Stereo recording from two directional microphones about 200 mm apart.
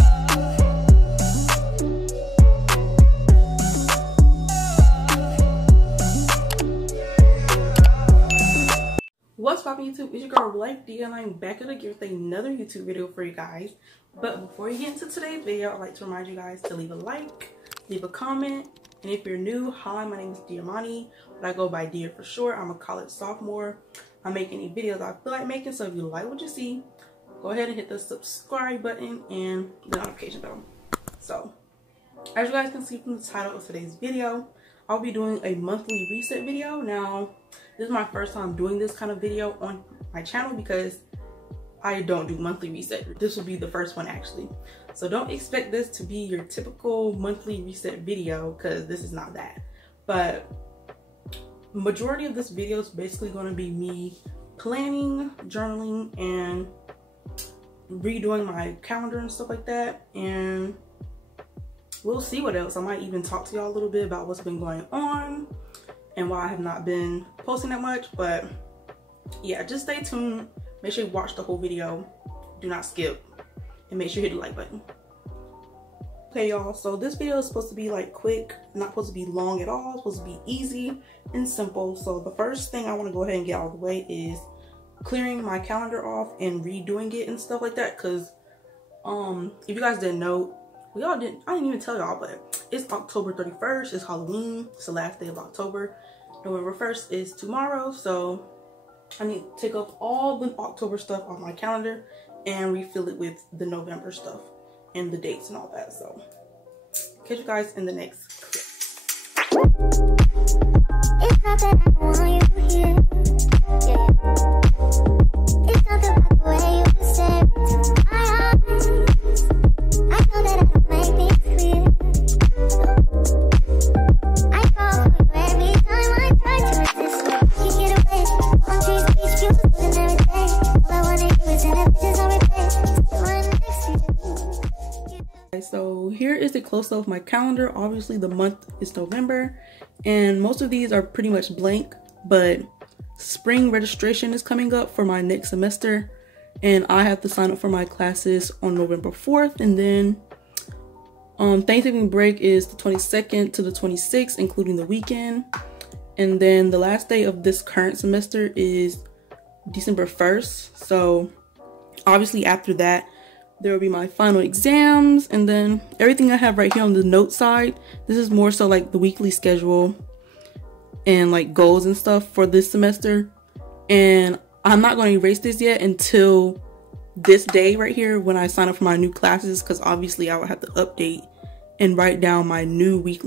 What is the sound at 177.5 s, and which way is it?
Speech, 50° right (ahead or behind).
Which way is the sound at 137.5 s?
50° right (ahead or behind).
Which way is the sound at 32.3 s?
5° right (ahead or behind).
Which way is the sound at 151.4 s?
50° right (ahead or behind).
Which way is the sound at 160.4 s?
55° right (ahead or behind).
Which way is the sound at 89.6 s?
Centre (ahead or behind).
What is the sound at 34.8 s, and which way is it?
Speech, 5° right (ahead or behind).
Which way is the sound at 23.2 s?
5° right (ahead or behind).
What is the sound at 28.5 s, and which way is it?
Speech, centre (ahead or behind).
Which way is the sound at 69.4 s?
Centre (ahead or behind).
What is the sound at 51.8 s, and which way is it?
Speech, 5° right (ahead or behind).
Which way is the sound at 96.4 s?
Centre (ahead or behind).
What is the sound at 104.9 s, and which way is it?
Speech, 5° right (ahead or behind).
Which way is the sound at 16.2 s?
Centre (ahead or behind).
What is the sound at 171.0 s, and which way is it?
Speech, 55° right (ahead or behind).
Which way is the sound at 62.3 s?
Centre (ahead or behind).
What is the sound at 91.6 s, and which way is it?
Speech, centre (ahead or behind).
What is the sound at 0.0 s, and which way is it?
Music, centre (ahead or behind).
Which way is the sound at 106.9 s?
5° right (ahead or behind).